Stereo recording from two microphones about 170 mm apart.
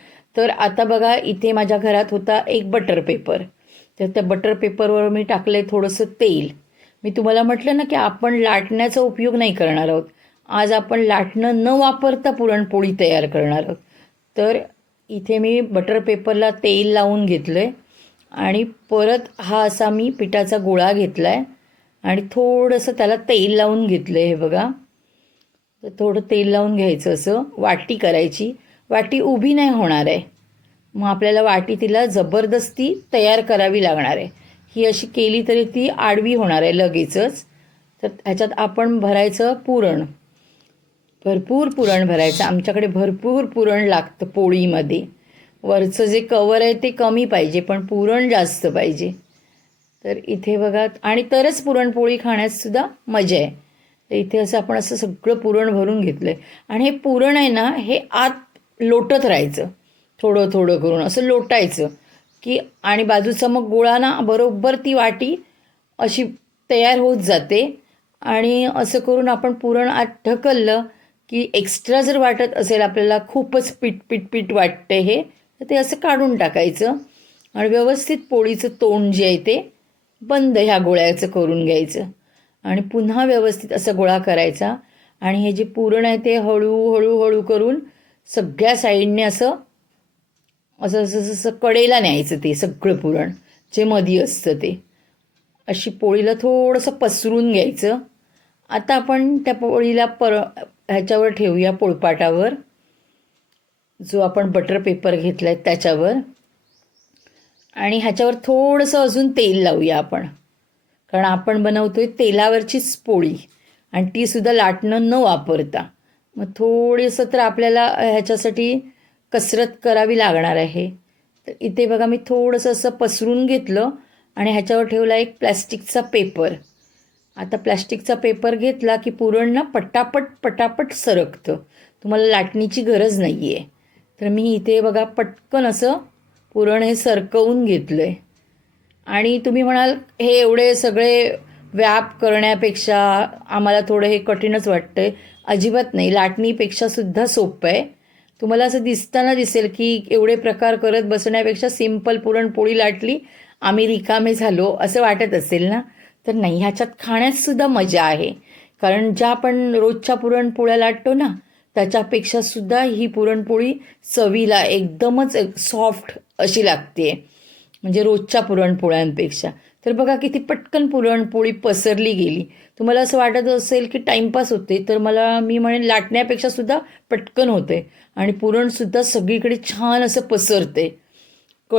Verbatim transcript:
तर आता बघा इथे माझ्या घरात होता एक बटर पेपर, तर त्या बटर पेपरवर मी टाकलं आहे थोडंसं तेल. मी तुम्हाला म्हटलं ना की आपण लाटण्याचा उपयोग नाही करणार आहोत, आज आपण लाटणं न वापरता पुरणपोळी तयार करणार आहोत. तर इथे मी बटर पेपरला तेल लावून घेतलं आहे आणि परत हा असा मी पिठाचा गोळा घेतला आहे आणि थोडंसं त्याला तेल लावून घेतलं आहे. हे बघा, तर थोडं तेल लावून घ्यायचं, असं वाटी करायची. वाटी उभी नाही होणार आहे, मग आपल्याला वाटी तिला जबरदस्ती तयार करावी लागणार आहे. ही अशी केली तरी ती आडवी होणार आहे लगेचच. तर ह्याच्यात आपण भरायचं पुरण, भरपूर पुरण भरायचं. आमच्याकडे भरपूर पुरण लागतं पोळीमध्ये. वरचं जे कवर आहे ते कमी पाहिजे पण पुरण जास्त पाहिजे. तर इथे बघा, आणि तरच पुरणपोळी खाण्यातसुद्धा मजा आहे. तर इथे असं आपण असं सगळं पुरण भरून घेतलं आहे आणि हे पुरण आहे ना, हे आत लोटत राहायचं, थोडं थोडं करून असं लोटायचं की, आणि बाजूचा मग गोळा ना बरोबर ती वाटी अशी तयार होत जाते. आणि असं करून आपण पुरण आत ढकललं की एक्स्ट्रा जर वाटत असेल आपल्याला, खूपच पीठ पीठ पीठ वाटते हे, तर ते असं काढून टाकायचं आणि व्यवस्थित पोळीचं तोंड जे आहे ते बंद ह्या गोळ्याचं करून घ्यायचं आणि पुन्हा व्यवस्थित असा गोळा करायचा. आणि हे जे पुरण आहे ते हळूहळू हळू करून सगळ्या साईडने असं असं असं असं कडेला न्यायचं ते सगळं पुरण जे मधी असतं ते. अशी पोळीला थोडंसं पसरून घ्यायचं. आता आपण त्या पोळीला पर ह्याच्यावर ठेवूया, पोळपाटावर, जो आपण बटर पेपर घेतला आहे त्याच्यावर, आणि ह्याच्यावर थोडंसं अजून तेल लावूया आपण, कारण आपण बनवतोय तेलावरचीच पोळी आणि तीसुद्धा लाटणं न वापरता. मग थोडंसं तर आपल्याला ह्याच्यासाठी कसरत करावी लागणार आहे. तर इथे बघा मी थोडंसं असं पसरून घेतलं आणि ह्याच्यावर ठेवला एक प्लॅस्टिकचा पेपर. आता प्लॅस्टिकचा पेपर घेतला की पुरण ना पटापट पटापट सरकतं, तुम्हाला लाटणीची गरज नाही आहे. तर मी इथे बघा पटकन असं पुरण हे सरकवून घेतलं आहे. आणि तुम्ही म्हणाल हे एवढे सगळे व्याप करण्यापेक्षा आम्हाला थोडं हे कठीणच वाटतं आहे. अजिबात नाही, लाटणीपेक्षासुद्धा सोपं आहे. तुम्हाला असं दिसताना दिसेल की एवढे प्रकार करत बसण्यापेक्षा सिंपल पुरणपोळी लाटली, आम्ही रिकामे झालो असं वाटत असेल ना, तर नाही, ह्याच्यात खाण्यातसुद्धा मजा आहे. कारण ज्या आपण रोजच्या पुरणपोळ्या लाटतो ना त्याच्यापेक्षासुद्धा ही पुरणपोळी चवीला एकदमच सॉफ्ट अशी लागते, म्हणजे रोजच्या पुरणपोळ्यांपेक्षा. तर बघा किती पटकन पुरणपोळी पसरली गेली. तुम्हाला असं वाटत असेल की टाईमपास होते, तर मला मी म्हणेन लाटण्यापेक्षासुद्धा पटकन होते आणि पुरणसुद्धा सगळीकडे छान असं पसरते.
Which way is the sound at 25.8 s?
5° right (ahead or behind).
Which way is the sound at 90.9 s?
5° right (ahead or behind).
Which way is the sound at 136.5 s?
5° right (ahead or behind).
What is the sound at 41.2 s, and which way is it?
A woman's voice, 5° right (ahead or behind).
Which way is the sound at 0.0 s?
5° right (ahead or behind).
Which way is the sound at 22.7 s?
5° right (ahead or behind).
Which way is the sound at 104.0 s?
5° right (ahead or behind).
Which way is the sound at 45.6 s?
5° right (ahead or behind).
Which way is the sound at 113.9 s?
5° right (ahead or behind).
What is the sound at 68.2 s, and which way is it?
A woman's voice, 5° right (ahead or behind).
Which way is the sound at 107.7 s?
5° right (ahead or behind).